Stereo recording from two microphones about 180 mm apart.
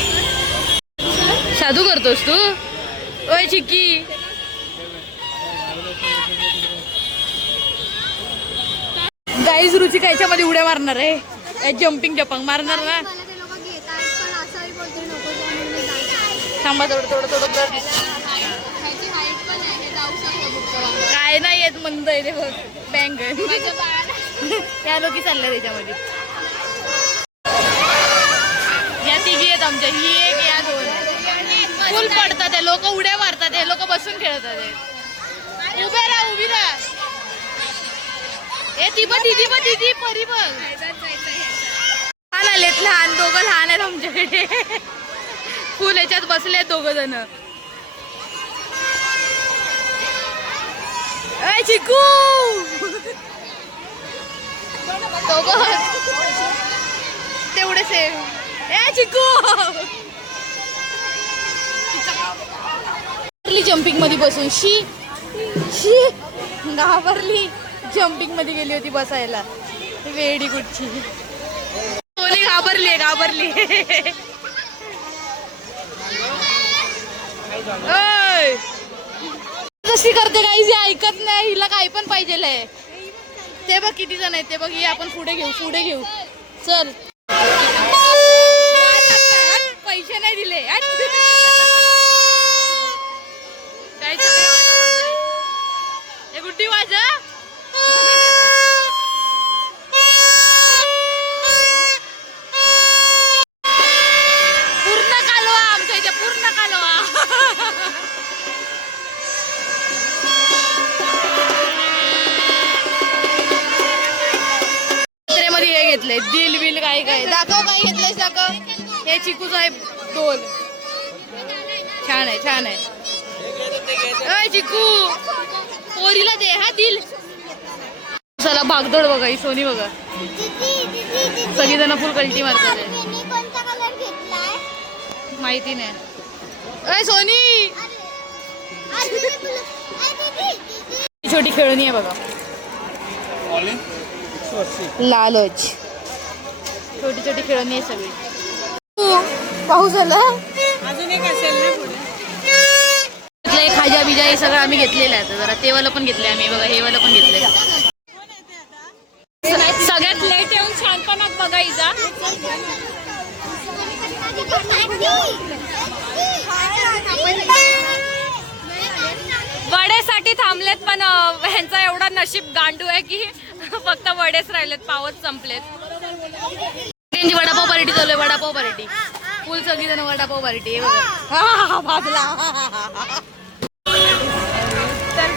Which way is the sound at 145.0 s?
45° right (ahead or behind).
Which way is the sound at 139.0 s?
20° left (ahead or behind).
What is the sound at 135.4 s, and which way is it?
A woman's voice, 5° left (ahead or behind).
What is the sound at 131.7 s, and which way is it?
Speech, 10° left (ahead or behind).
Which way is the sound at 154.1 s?
5° right (ahead or behind).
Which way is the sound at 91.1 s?
40° right (ahead or behind).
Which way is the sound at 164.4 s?
40° right (ahead or behind).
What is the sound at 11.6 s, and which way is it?
A woman's voice, 15° left (ahead or behind).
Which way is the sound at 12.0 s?
5° right (ahead or behind).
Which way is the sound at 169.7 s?
Centre (ahead or behind).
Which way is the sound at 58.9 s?
30° left (ahead or behind).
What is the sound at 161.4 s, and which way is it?
Speech, 10° left (ahead or behind).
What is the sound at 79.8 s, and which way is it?
Speech, 15° right (ahead or behind).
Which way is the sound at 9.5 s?
15° left (ahead or behind).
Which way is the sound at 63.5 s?
25° right (ahead or behind).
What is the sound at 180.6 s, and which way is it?
Speech, 10° right (ahead or behind).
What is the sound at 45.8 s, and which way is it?
Speech, 10° left (ahead or behind).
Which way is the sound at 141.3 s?
15° left (ahead or behind).